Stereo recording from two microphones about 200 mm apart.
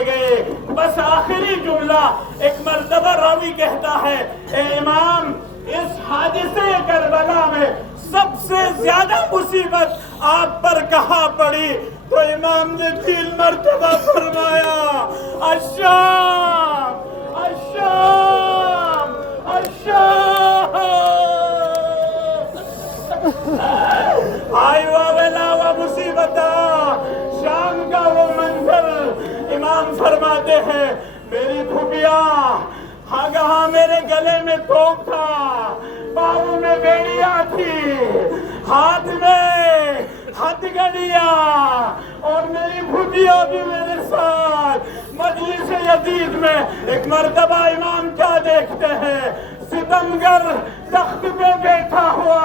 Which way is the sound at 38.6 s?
15° left (ahead or behind).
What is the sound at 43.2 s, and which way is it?
Speech, 10° left (ahead or behind).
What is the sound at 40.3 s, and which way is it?
Speech, 15° left (ahead or behind).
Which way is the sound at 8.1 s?
10° left (ahead or behind).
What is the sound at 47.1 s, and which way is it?
Speech, 15° left (ahead or behind).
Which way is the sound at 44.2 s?
10° left (ahead or behind).